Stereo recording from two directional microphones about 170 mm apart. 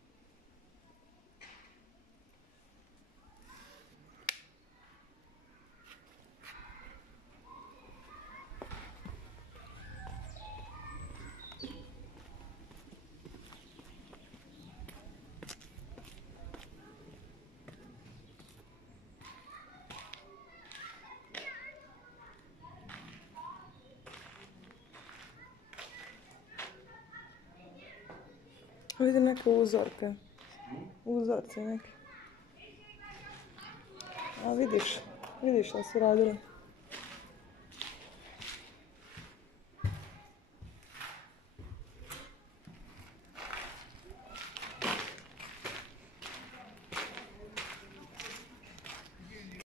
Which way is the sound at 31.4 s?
Centre (ahead or behind).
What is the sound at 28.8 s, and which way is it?
Speech, 25° left (ahead or behind).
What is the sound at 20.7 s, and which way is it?
Children playing, 10° left (ahead or behind).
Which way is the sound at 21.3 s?
10° left (ahead or behind).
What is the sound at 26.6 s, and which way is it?
Music, 15° left (ahead or behind).